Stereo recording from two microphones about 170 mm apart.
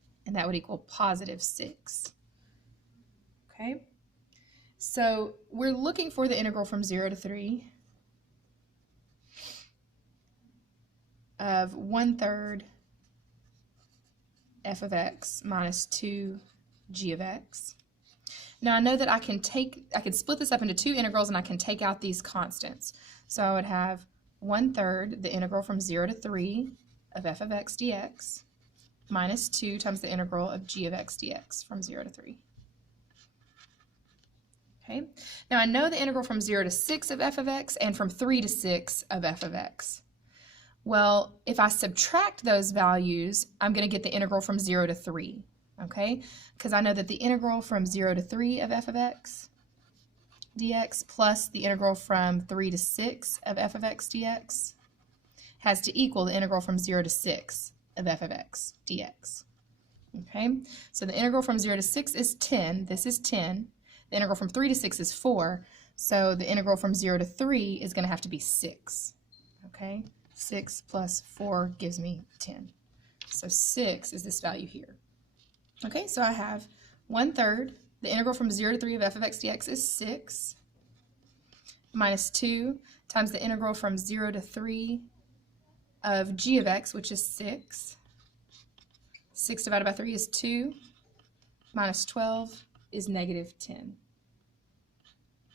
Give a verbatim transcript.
and that would equal positive six. Okay, so we're looking for the integral from zero to three of one third f of x minus two g of x. Now I know that I can take, I can split this up into two integrals and I can take out these constants. So I would have one third the integral from zero to three of f of x dx minus two times the integral of g of x dx from zero to three. Okay, now I know the integral from zero to six of f of x and from three to six of f of x. Well, if I subtract those values, I'm going to get the integral from zero to three, okay? Because I know that the integral from zero to three of f of x dx plus the integral from three to six of f of x dx has to equal the integral from zero to six of f of x dx. Okay, so the integral from zero to six is ten. This is ten. The integral from three to six is four. So the integral from zero to three is going to have to be six. Okay, six plus four gives me ten. So six is this value here. Okay, so I have one third. The integral from zero to three of f of x dx is six minus two times the integral from zero to three of g of x, which is six. six divided by three is two, minus twelve is negative ten.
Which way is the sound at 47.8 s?
40° right (ahead or behind).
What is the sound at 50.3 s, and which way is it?
Speech, 40° right (ahead or behind).